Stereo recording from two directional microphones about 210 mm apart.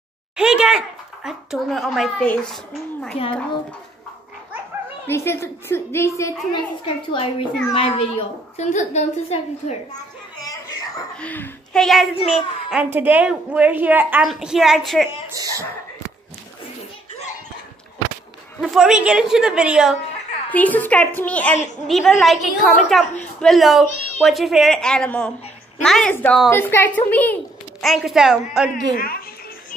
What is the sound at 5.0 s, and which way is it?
A woman's voice, 10° left (ahead or behind).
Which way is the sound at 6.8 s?
25° left (ahead or behind).